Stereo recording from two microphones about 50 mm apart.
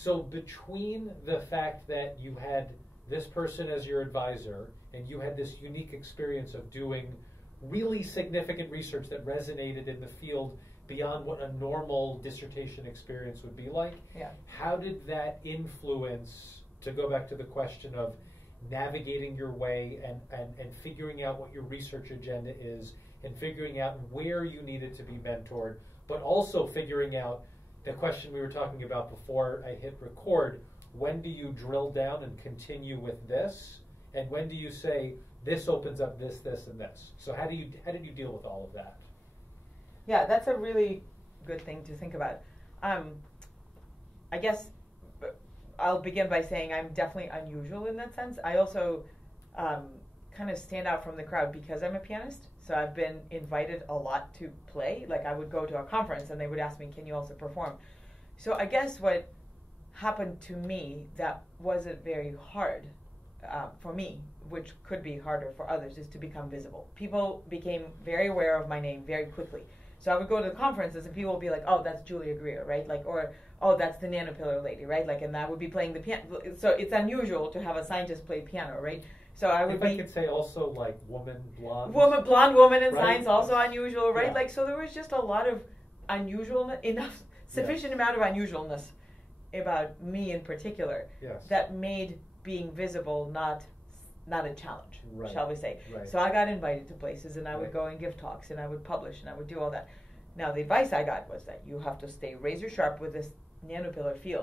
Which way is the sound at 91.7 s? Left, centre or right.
Centre.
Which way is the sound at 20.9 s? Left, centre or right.
Left.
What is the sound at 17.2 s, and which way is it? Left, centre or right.
Speech, left.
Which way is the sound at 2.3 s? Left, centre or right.
Left.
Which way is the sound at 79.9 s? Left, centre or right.
Left.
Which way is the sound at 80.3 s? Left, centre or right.
Left.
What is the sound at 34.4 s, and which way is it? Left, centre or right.
Speech, left.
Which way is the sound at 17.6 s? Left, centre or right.
Left.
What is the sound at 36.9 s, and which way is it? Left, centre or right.
Speech, left.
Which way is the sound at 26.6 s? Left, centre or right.
Left.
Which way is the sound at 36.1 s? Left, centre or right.
Left.